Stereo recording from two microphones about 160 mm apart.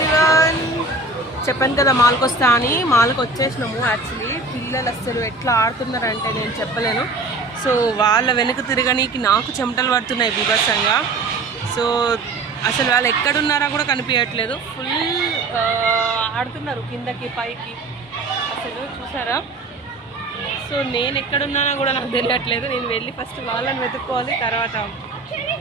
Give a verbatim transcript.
చెప్పాను కదా మాల్కి వస్తా అని, మాల్కి వచ్చేసినాము. యాక్చువల్లీ పిల్లలు అసలు ఎట్లా ఆడుతున్నారంటే నేను చెప్పలేను. సో వాళ్ళ వెనుక తిరగనీకి నాకు చెమటలు పడుతున్నాయి బీభత్సంగా. సో అసలు వాళ్ళు ఎక్కడున్నారా కూడా కనిపించట్లేదు, ఫుల్ ఆడుతున్నారు కిందకి పైకి. అసలు చూసారా? సో నేను ఎక్కడున్నానో కూడా నాకు తెలియట్లేదు. నేను వెళ్ళి ఫస్ట్ వాళ్ళని వెతుక్కోవాలి, తర్వాత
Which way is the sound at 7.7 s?
25° left (ahead or behind).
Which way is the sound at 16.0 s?
10° left (ahead or behind).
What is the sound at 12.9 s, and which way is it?
Speech, 20° left (ahead or behind).